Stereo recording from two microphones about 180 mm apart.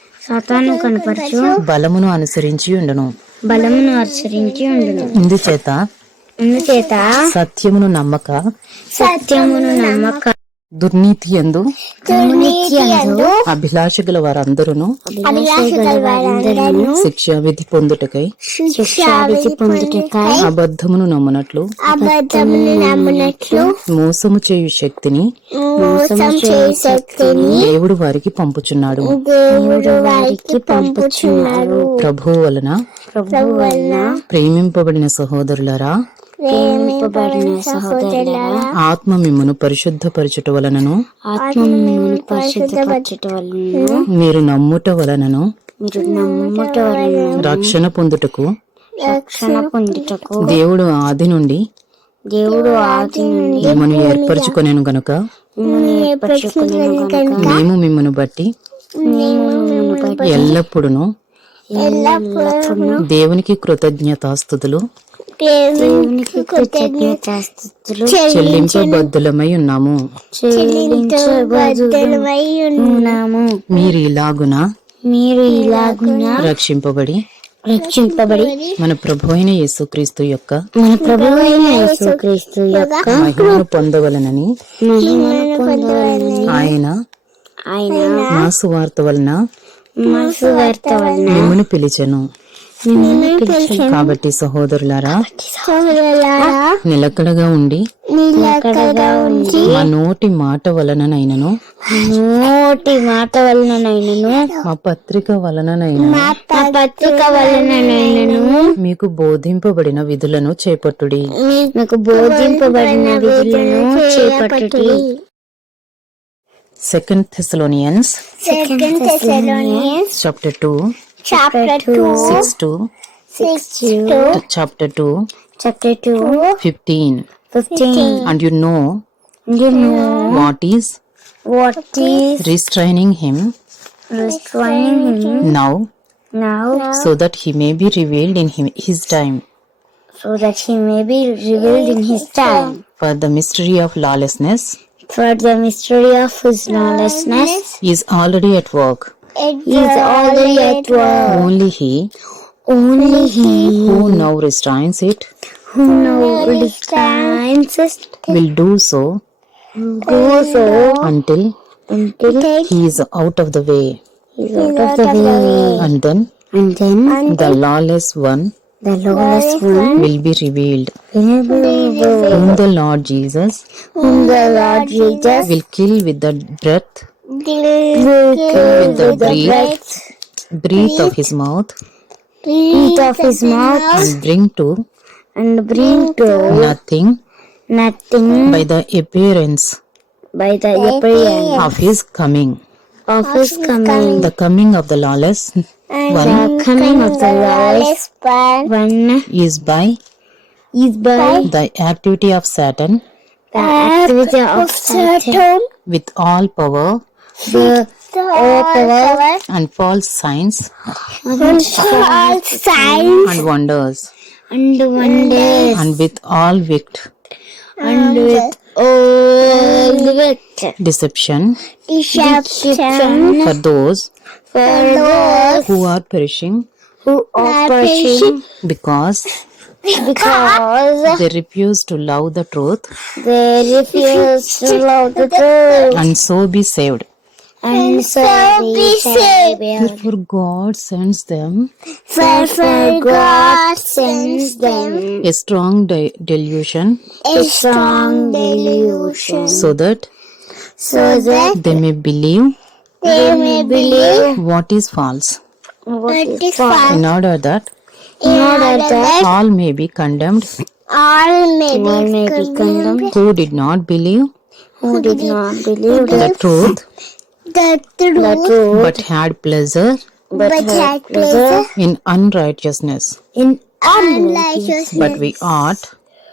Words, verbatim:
సాతాను కనపరచు బలమును అనుసరించి ఉండును బలమును అనుసరించి ఉండును ఇందుచేత ఇందుచేత సత్యమును నమ్మక సత్యమును నమ్మక దుర్నీతి యందు దుర్నీతి యందు అభిలాష గల వారందరూ శిక్షా విధి పొందుటకై శిక్షా విధి పొందుటకై అబద్ధమును నమ్మునట్లు అబద్ధమును నమ్మునట్లు మోసము చేయు శక్తిని మోసము చేయు శక్తిని దేవుడు వారికి పంపుచున్నాడు దేవుడు వారికి పంపుచున్నాడు ప్రభువు వలన ప్రభువు వలన ప్రేమింపబడిన సహోదరులారా ఆత్మ మిమ్మును పరిశుద్ధపరచుట వలనను ఆత్మ మిమ్మును పరిశుద్ధపరచుట వలనను మీరు నమ్ముట వలనను మీరు నమ్ముట వలనను రక్షణ పొందుటకు రక్షణ పొందుటకు దేవుడు ఆది నుండి దేవుడు ఆది నుండి మిమ్మును ఏర్పరచుకొనెను గనుక మిమ్మును ఏర్పరచుకొనెను గనుక మేము మిమ్మును బట్టి ఎల్లప్పుడూ ఎల్లప్పుడూ దేవునికి కృతజ్ఞతాస్తుతులు చెల్లించబద్దులమై ఉన్నాము మీరు ఇలాగున మీరు ఇలాగున రక్షింపబడి రక్షింపబడి మన ప్రభు అయిన యేసుక్రీస్తు యొక్క మన ప్రభు అయిన యేసుక్రీస్తు యొక్క మహిమను పొందవలనని ఆయన ఆయన మా సువార్త వలన మా సువార్త వలన మిమ్మును పిలిచెను కాబట్టి సహోదరులారా నిలకడగా ఉండి మా నోటి మాట వలననైనను నోటి మాట వలననైనను మా పత్రిక వలననైనను మా పత్రిక వలననైనను మీకు బోధింపబడిన విధులను చేపట్టుడి మీకు బోధింపబడిన విధులను చేపట్టుడి. Second Thessalonians Second Thessalonians chapter two Chapter two, six to six to chapter two, chapter two, fifteen, fifteen. And you know, you know what is, what is restraining him, restraining him now, now, so that he may be revealed in him, his time, so that he may be revealed in his time. For the mystery of lawlessness, for the mystery of his lawlessness is already at work. He is already at work. Only he, only he who now restrains it, who now restrains it, will do so, do so until, until he is out of the way. He is out of the way. And then, and then the lawless one, the lawless one will be revealed, will be revealed, whom the Lord Jesus, whom the Lord Jesus will kill with the breath. With the breath, breath of his mouth, breath of his mouth, and bring to, and bring to nothing, nothing by the appearance, by the appearance of his coming, of his coming, the coming of the lawless one, the coming of the lawless one is by, is by the activity of Satan, the activity of Satan, with all power. The all power and false signs and false signs and wonders and wonders and with all wicked and with all wicked deception deception for those for those who are perishing who are perishing because because they refuse to love the truth they refuse to love the truth and so be saved. And so be saved. Therefore God sends them. Therefore God sends them a strong de- delusion. A strong delusion. So that, so that they may believe. They may believe what is false. What is false. In order that, in order that all may be condemned. All may be, all may be condemned. Who did not believe. Who did not believe the truth. The truth, the truth, but had pleasure, but, but had pleasure in unrighteousness, in unrighteousness. But we ought,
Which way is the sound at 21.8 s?
20° right (ahead or behind).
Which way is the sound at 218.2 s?
15° left (ahead or behind).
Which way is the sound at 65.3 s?
5° left (ahead or behind).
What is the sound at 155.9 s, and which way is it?
Speech, 10° left (ahead or behind).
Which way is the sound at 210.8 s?
15° left (ahead or behind).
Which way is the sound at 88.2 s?
10° right (ahead or behind).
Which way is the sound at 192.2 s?
25° left (ahead or behind).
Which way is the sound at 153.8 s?
25° left (ahead or behind).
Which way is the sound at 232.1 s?
25° left (ahead or behind).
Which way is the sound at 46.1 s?
Centre (ahead or behind).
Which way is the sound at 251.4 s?
Centre (ahead or behind).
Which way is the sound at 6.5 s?
Centre (ahead or behind).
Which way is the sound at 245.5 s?
30° left (ahead or behind).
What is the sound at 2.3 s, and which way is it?
Speech, 15° right (ahead or behind).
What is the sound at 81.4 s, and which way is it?
Speech, 15° right (ahead or behind).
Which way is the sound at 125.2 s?
15° right (ahead or behind).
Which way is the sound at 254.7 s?
5° left (ahead or behind).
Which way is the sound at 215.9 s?
Centre (ahead or behind).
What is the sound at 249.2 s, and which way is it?
Speech, 15° left (ahead or behind).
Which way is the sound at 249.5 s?
Centre (ahead or behind).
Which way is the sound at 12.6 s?
20° right (ahead or behind).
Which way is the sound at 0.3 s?
10° right (ahead or behind).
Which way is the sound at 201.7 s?
30° left (ahead or behind).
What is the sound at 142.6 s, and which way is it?
Speech, 25° left (ahead or behind).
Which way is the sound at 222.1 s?
5° left (ahead or behind).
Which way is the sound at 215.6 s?
20° left (ahead or behind).